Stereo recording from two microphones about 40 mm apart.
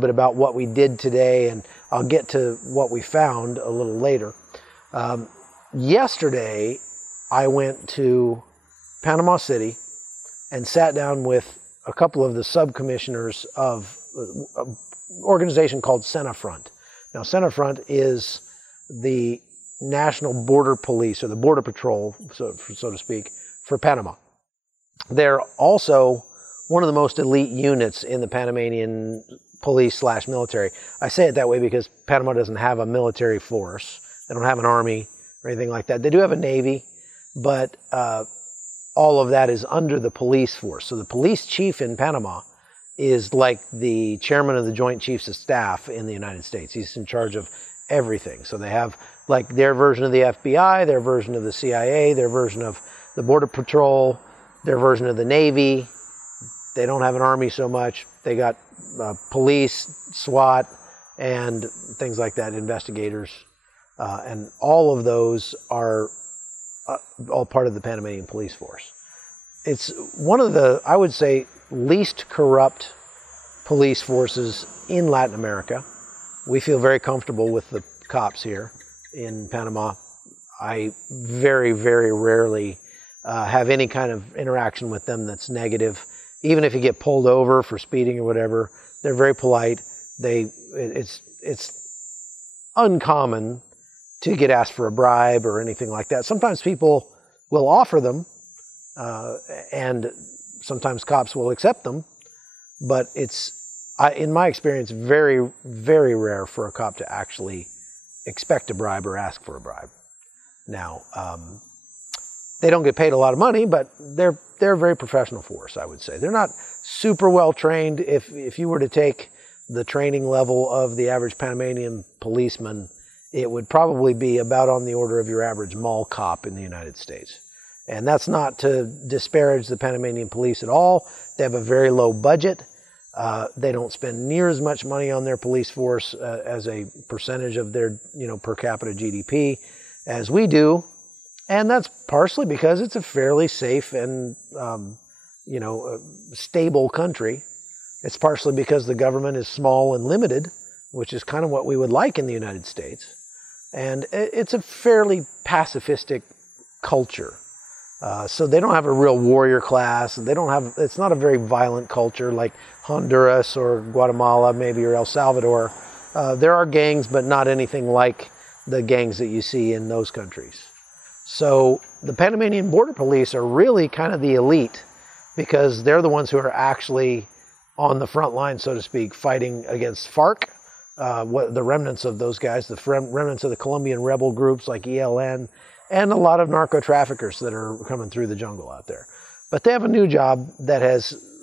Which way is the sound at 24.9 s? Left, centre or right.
Centre.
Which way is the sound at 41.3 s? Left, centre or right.
Left.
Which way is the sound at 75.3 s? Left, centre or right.
Left.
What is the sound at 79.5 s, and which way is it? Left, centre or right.
Speech, centre.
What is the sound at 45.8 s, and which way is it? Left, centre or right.
Speech, left.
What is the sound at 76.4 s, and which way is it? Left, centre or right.
Speech, centre.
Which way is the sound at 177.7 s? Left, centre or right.
Centre.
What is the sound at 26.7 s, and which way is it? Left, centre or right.
Speech, centre.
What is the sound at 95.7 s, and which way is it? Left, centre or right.
Speech, centre.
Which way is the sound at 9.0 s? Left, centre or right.
Centre.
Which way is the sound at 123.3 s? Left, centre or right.
Centre.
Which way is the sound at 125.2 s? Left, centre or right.
Centre.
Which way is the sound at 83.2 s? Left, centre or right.
Centre.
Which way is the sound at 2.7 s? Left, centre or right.
Centre.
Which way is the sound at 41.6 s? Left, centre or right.
Centre.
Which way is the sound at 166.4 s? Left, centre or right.
Centre.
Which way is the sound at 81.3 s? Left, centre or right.
Centre.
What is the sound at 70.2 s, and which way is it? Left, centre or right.
A man's voice, centre.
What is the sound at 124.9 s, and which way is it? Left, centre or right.
Speech, centre.